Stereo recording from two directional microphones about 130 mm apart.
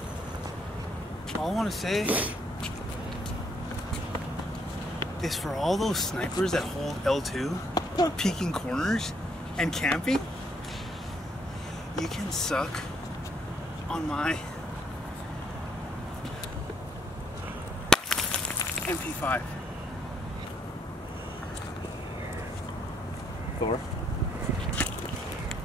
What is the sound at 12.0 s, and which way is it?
Speech, 5° left (ahead or behind).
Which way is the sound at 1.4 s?
Centre (ahead or behind).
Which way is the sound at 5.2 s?
Centre (ahead or behind).